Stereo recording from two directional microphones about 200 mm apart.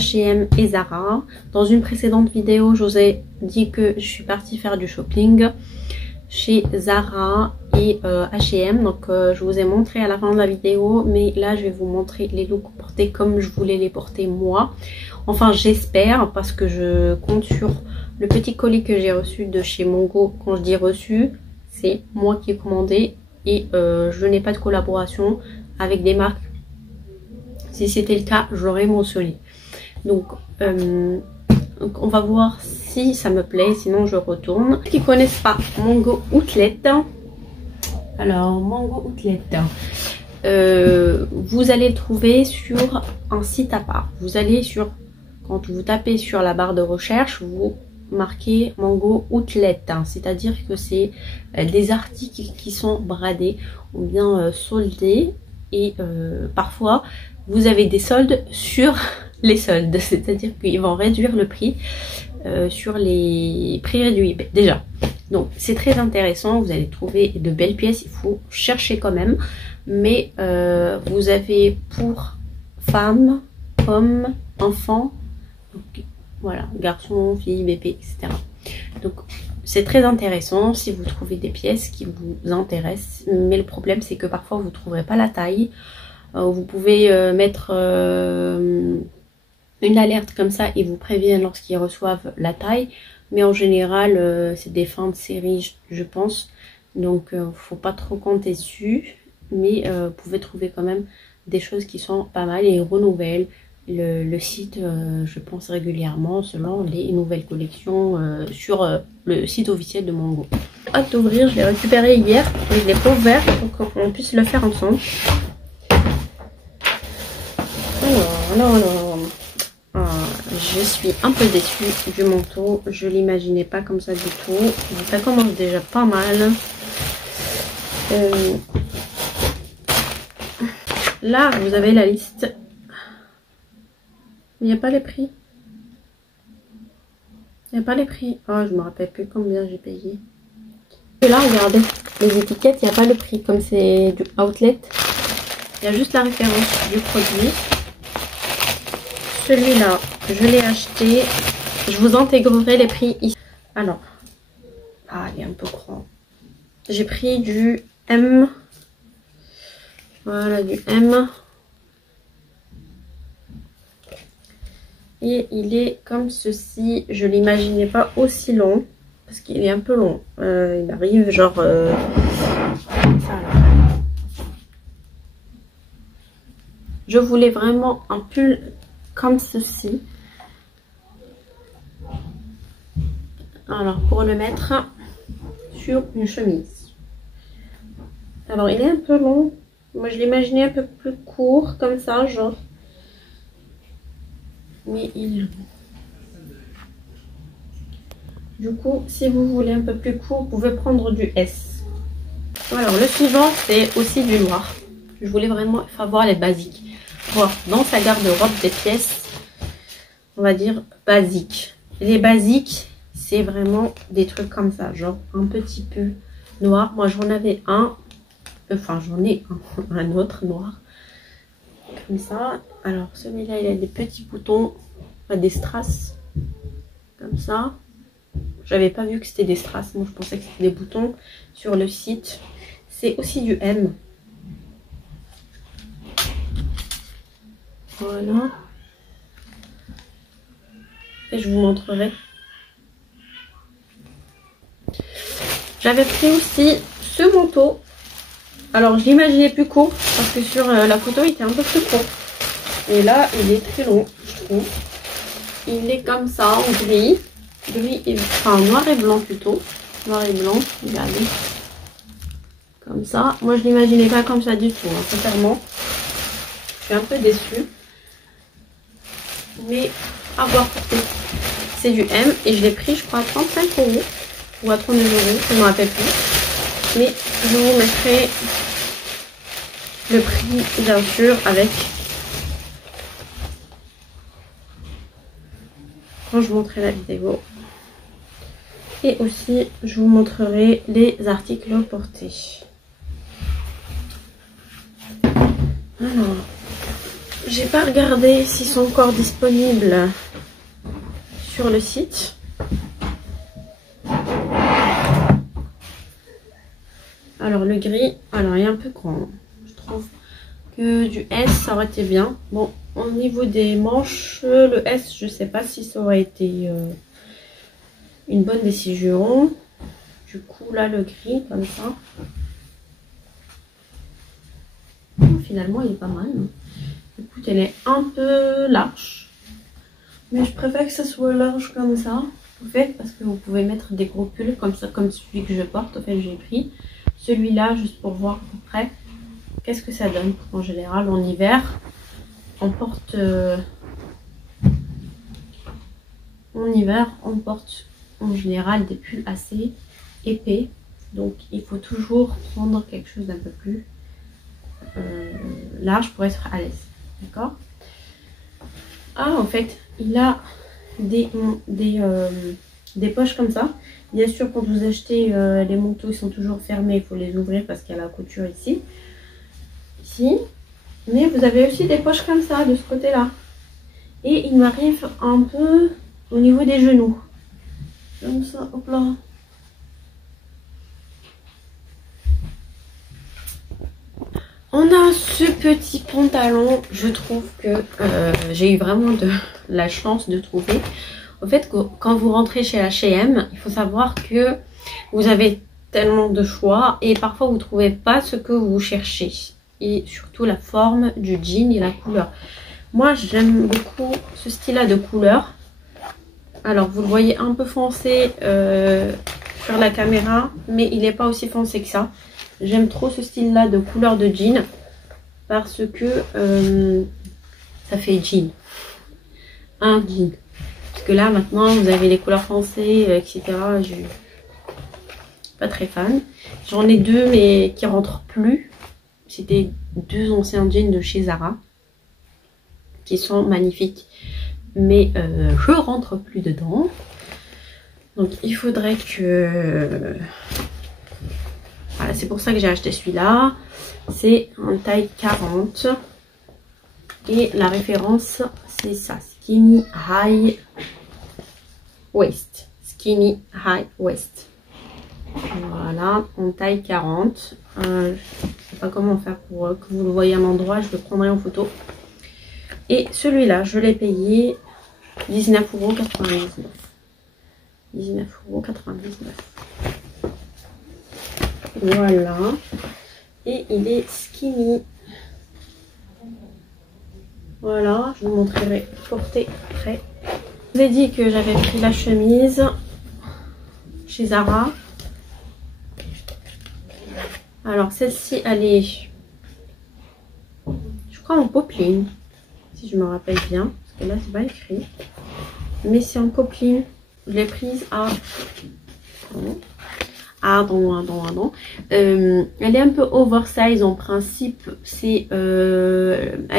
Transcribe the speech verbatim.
H et M et Zara. Dans une précédente vidéo, je vous ai dit que je suis partie faire du shopping chez Zara et euh, H et M. Donc euh, je vous ai montré à la fin de la vidéo, mais là je vais vous montrer les looks portés comme je voulais les porter moi. Enfin j'espère, parce que je compte sur le petit colis que j'ai reçu de chez Mongo. Quand je dis reçu, c'est moi qui ai commandé et euh, je n'ai pas de collaboration avec des marques. Si c'était le cas, je l'aurais mentionné. Donc, euh, donc on va voir si ça me plaît, sinon je retourne. Ceux qui ne connaissent pas Mongo Outlet, alors Mongo Outlet, euh, vous allez le trouver sur un site à part. Vous allez sur, quand vous tapez sur la barre de recherche, vous marquez Mongo Outlet, hein, c'est-à-dire que c'est euh, des articles qui sont bradés ou bien euh, soldés, et euh, parfois vous avez des soldes sur les soldes, c'est-à-dire qu'ils vont réduire le prix euh, sur les prix réduits déjà. Donc c'est très intéressant, vous allez trouver de belles pièces, il faut chercher quand même, mais euh, vous avez pour femmes, hommes, enfants, donc, voilà, garçons, filles, bébés, et cetera. Donc c'est très intéressant si vous trouvez des pièces qui vous intéressent, mais le problème c'est que parfois vous ne trouverez pas la taille. Euh, vous pouvez euh, mettre euh, une alerte comme ça et vous préviennent lorsqu'ils reçoivent la taille, mais en général euh, c'est des fins de série je pense, donc il euh, ne faut pas trop compter dessus, mais euh, vous pouvez trouver quand même des choses qui sont pas mal et renouvellent le, le site, euh, je pense régulièrement selon les nouvelles collections euh, sur euh, le site officiel de Mongo. Hâte d'ouvrir, je l'ai récupéré hier et je l'ai pas ouvert pour qu'on puisse le faire ensemble. Alors, alors, alors, alors, je suis un peu déçue du manteau, je l'imaginais pas comme ça du tout, ça commence déjà pas mal. Euh, là, vous avez la liste. Il n'y a pas les prix. Il n'y a pas les prix. Oh, je me rappelle plus combien j'ai payé. Et là, regardez, les étiquettes, il n'y a pas le prix. Comme c'est du outlet, il y a juste la référence du produit. Celui-là, je l'ai acheté. Je vous intégrerai les prix ici. Alors, ah, il est un peu grand. J'ai pris du M. Voilà, du M. Et il est comme ceci. Je ne l'imaginais pas aussi long. Parce qu'il est un peu long. Euh, il arrive genre... Euh, ça là. Je voulais vraiment un pull comme ceci. Alors pour le mettre sur une chemise. Alors il est un peu long. Moi je l'imaginais un peu plus court comme ça genre. Mais il... Du coup, si vous voulez un peu plus court, vous pouvez prendre du S. Alors, le suivant, c'est aussi du noir. Je voulais vraiment avoir les basiques. Voir dans sa garde-robe des pièces, on va dire, basiques. Les basiques, c'est vraiment des trucs comme ça. Genre, un petit peu noir. Moi, j'en avais un. Enfin, j'en ai un, un autre noir. Comme ça. Alors celui-là il a des petits boutons, des strass comme ça. J'avais pas vu que c'était des strass, moi je pensais que c'était des boutons sur le site. C'est aussi du M. Voilà. Et je vous montrerai. J'avais pris aussi ce manteau. Alors je l'imaginais plus court parce que sur euh, la photo il était un peu plus court. Et là il est très long je trouve. Il est comme ça en gris. Gris et... Enfin noir et blanc plutôt. Noir et blanc, regardez. Comme ça. Moi je l'imaginais pas comme ça du tout, hein, sincèrement. Je suis un peu déçue. Mais à voir pour tout. C'est du M et je l'ai pris je crois à trente-cinq euros ou à trente-neuf euros, je ne me rappelle plus. Mais je vous mettrai le prix bien sûr avec quand je vous montrerai la vidéo. Et aussi je vous montrerai les articles portés. Alors, j'ai pas regardé s'ils sont encore disponibles sur le site. Alors le gris, alors il est un peu grand. Je trouve que du S ça aurait été bien. Bon, au niveau des manches, le S, je sais pas si ça aurait été euh, une bonne décision. Du coup là le gris comme ça. Finalement il est pas mal. Écoute, elle est un peu large. Mais je préfère que ça soit large comme ça. En fait, parce que vous pouvez mettre des gros pulls comme ça, comme celui que je porte. En fait, j'ai pris celui-là juste pour voir à peu près qu'est-ce que ça donne. En général, en hiver, on porte... Euh, en hiver, on porte en général des pulls assez épais. Donc, il faut toujours prendre quelque chose d'un peu plus euh, large pour être à l'aise. D'accord? Ah, en fait, il a des, des, euh, des poches comme ça. Bien sûr, quand vous achetez euh, les manteaux, ils sont toujours fermés. Il faut les ouvrir parce qu'il y a la couture ici. Ici. Mais vous avez aussi des poches comme ça, de ce côté-là. Et il m'arrive un peu au niveau des genoux. Comme ça, hop là. On a ce petit pantalon, je trouve que euh, j'ai eu vraiment de la chance de trouver. En fait, quand vous rentrez chez H et M, il faut savoir que vous avez tellement de choix et parfois vous ne trouvez pas ce que vous cherchez. Et surtout la forme du jean et la couleur. Moi, j'aime beaucoup ce style-là de couleur. Alors, vous le voyez un peu foncé euh, sur la caméra, mais il n'est pas aussi foncé que ça. J'aime trop ce style là de couleur de jean parce que euh, ça fait jean, un jean. Parce que là maintenant vous avez les couleurs foncées, et cetera. Je suis pas très fan. J'en ai deux mais qui rentrent plus. C'était deux anciens jeans de chez Zara qui sont magnifiques, mais euh, je rentre plus dedans. Donc il faudrait que... Voilà, c'est pour ça que j'ai acheté celui-là. C'est en taille quarante. Et la référence, c'est ça. Skinny High Waist. Skinny High Waist. Voilà, en taille quarante. Euh, je ne sais pas comment faire pour que vous le voyez à l'endroit. Je le prendrai en photo. Et celui-là, je l'ai payé dix-neuf euros quatre-vingt-dix-neuf. dix-neuf euros quatre-vingt-dix-neuf. Voilà. Et il est skinny. Voilà, je vous montrerai porté après. Je vous ai dit que j'avais pris la chemise chez Zara. Alors celle-ci, elle est, je crois, en popeline, si je me rappelle bien. Parce que là, c'est pas écrit. Mais c'est en popeline. Je l'ai prise à... Ah non, non, non. Euh, elle est un peu oversize en principe. C'est... Euh,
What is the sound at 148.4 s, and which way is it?
Crumpling, centre (ahead or behind).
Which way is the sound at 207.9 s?
Centre (ahead or behind).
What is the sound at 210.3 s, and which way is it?
Speech, centre (ahead or behind).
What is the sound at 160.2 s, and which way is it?
Speech, centre (ahead or behind).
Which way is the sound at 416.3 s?
Centre (ahead or behind).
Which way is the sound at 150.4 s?
Centre (ahead or behind).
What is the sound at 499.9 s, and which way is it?
Speech, centre (ahead or behind).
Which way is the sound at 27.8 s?
Centre (ahead or behind).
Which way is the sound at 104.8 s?
5° left (ahead or behind).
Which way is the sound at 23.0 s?
5° left (ahead or behind).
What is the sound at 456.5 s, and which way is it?
Speech, 10° right (ahead or behind).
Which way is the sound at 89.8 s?
5° left (ahead or behind).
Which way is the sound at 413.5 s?
Centre (ahead or behind).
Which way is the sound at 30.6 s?
5° left (ahead or behind).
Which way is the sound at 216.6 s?
Centre (ahead or behind).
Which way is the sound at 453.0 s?
Centre (ahead or behind).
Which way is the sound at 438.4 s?
Centre (ahead or behind).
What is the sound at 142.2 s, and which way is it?
Speech, 10° left (ahead or behind).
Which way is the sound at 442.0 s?
Centre (ahead or behind).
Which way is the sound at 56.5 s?
5° left (ahead or behind).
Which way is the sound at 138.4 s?
Centre (ahead or behind).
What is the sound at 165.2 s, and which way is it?
Speech, centre (ahead or behind).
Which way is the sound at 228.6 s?
10° left (ahead or behind).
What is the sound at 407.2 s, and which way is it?
Speech, centre (ahead or behind).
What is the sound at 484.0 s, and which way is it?
A woman's voice, 5° right (ahead or behind).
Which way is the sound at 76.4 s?
5° left (ahead or behind).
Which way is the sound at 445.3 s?
Centre (ahead or behind).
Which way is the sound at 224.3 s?
15° left (ahead or behind).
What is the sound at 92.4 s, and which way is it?
Speech, 5° left (ahead or behind).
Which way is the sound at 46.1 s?
5° left (ahead or behind).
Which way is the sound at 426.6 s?
Centre (ahead or behind).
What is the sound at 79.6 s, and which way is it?
Speech, 5° left (ahead or behind).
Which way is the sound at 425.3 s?
5° right (ahead or behind).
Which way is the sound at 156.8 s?
Centre (ahead or behind).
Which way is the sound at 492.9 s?
Centre (ahead or behind).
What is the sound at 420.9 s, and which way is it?
Speech, 5° right (ahead or behind).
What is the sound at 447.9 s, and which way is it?
Speech, 10° right (ahead or behind).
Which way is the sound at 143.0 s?
20° right (ahead or behind).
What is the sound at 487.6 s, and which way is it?
Speech, centre (ahead or behind).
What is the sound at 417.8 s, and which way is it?
Speech, 5° right (ahead or behind).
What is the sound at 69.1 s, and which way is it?
Speech, 10° left (ahead or behind).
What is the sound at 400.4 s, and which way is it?
Speech, centre (ahead or behind).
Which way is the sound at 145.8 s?
5° right (ahead or behind).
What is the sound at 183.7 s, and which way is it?
Speech, 5° right (ahead or behind).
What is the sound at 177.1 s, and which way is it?
Speech, 10° right (ahead or behind).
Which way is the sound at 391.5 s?
Centre (ahead or behind).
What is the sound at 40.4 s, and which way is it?
Speech, 5° left (ahead or behind).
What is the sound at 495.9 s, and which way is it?
Speech, centre (ahead or behind).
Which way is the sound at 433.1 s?
Centre (ahead or behind).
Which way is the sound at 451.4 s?
10° left (ahead or behind).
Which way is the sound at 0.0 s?
5° left (ahead or behind).